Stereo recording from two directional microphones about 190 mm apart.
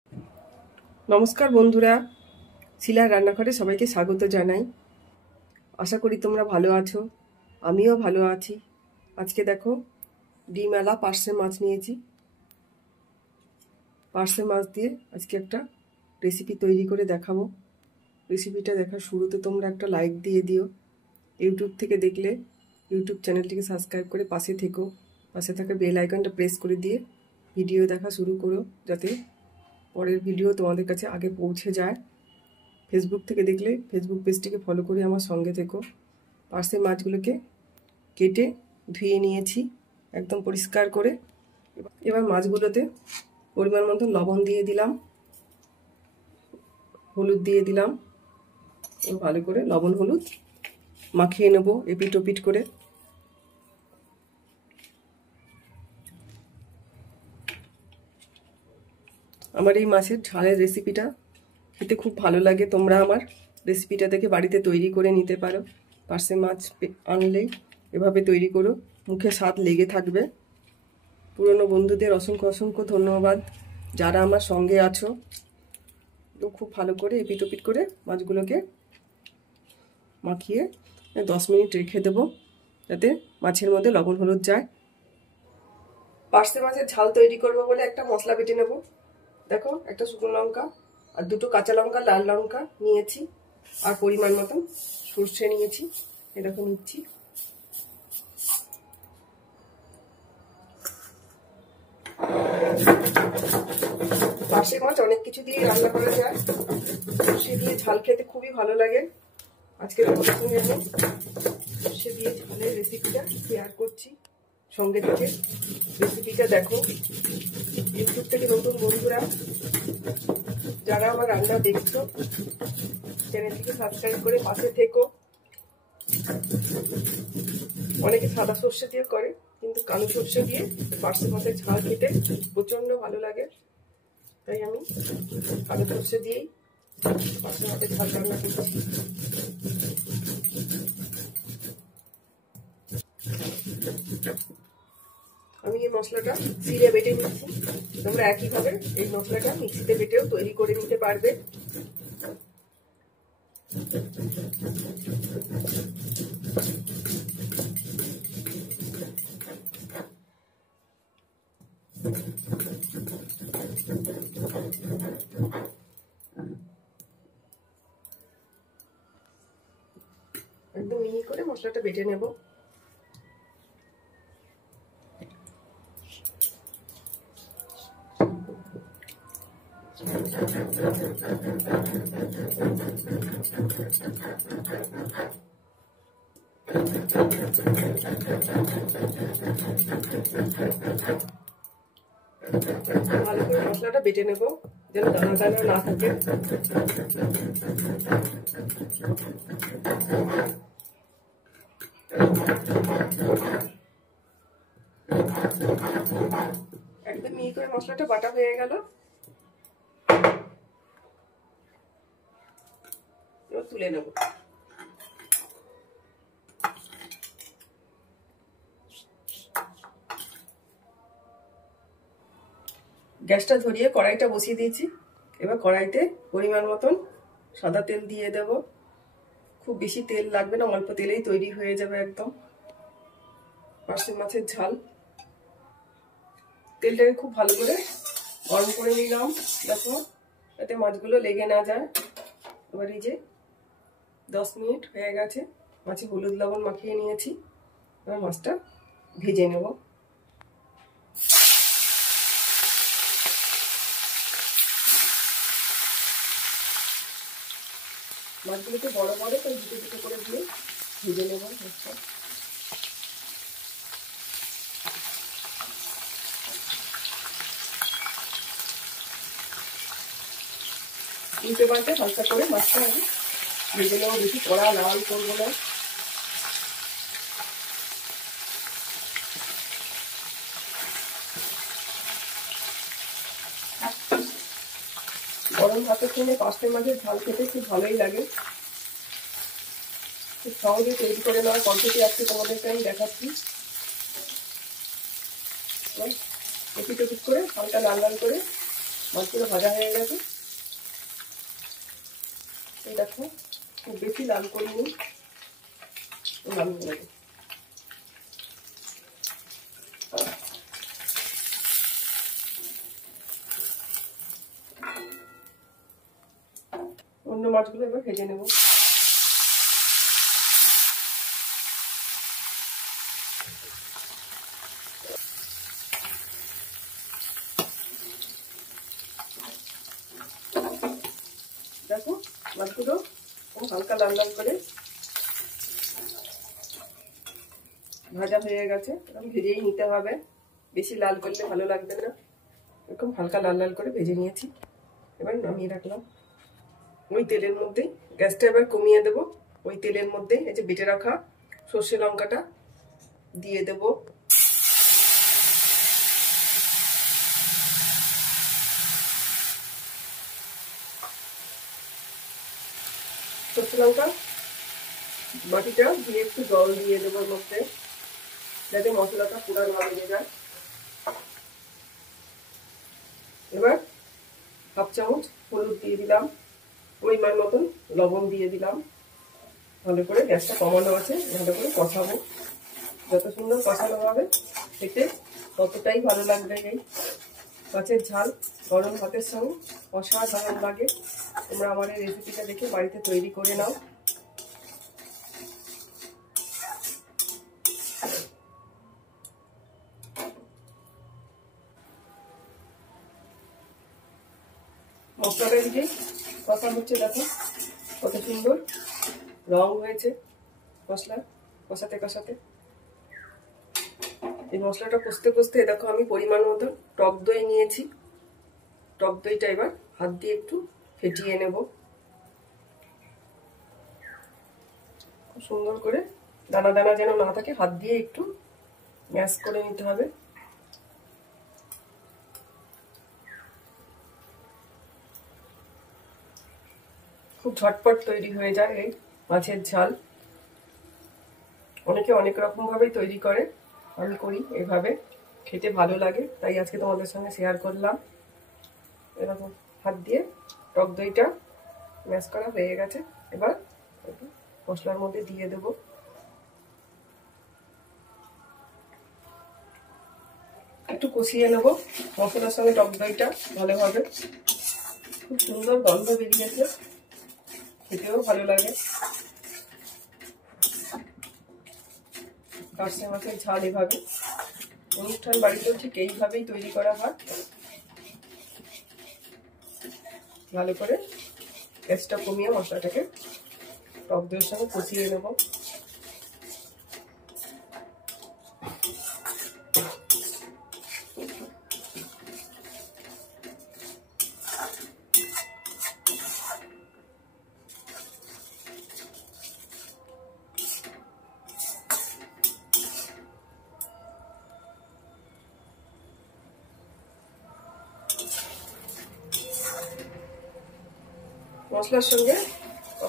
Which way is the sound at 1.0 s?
35° right (ahead or behind).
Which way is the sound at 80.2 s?
55° right (ahead or behind).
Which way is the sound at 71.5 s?
50° right (ahead or behind).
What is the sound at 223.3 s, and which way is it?
Speech, 45° left (ahead or behind).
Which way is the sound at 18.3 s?
40° right (ahead or behind).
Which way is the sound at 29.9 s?
45° right (ahead or behind).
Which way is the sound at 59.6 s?
55° right (ahead or behind).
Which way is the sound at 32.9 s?
45° right (ahead or behind).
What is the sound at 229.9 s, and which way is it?
Speech, 50° left (ahead or behind).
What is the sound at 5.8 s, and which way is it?
Speech, 40° right (ahead or behind).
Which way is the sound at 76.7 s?
55° right (ahead or behind).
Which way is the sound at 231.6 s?
50° left (ahead or behind).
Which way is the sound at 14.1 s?
45° right (ahead or behind).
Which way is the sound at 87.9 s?
45° left (ahead or behind).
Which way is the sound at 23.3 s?
45° right (ahead or behind).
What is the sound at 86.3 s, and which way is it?
Speech, 45° left (ahead or behind).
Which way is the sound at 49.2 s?
45° right (ahead or behind).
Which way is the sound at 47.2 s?
50° right (ahead or behind).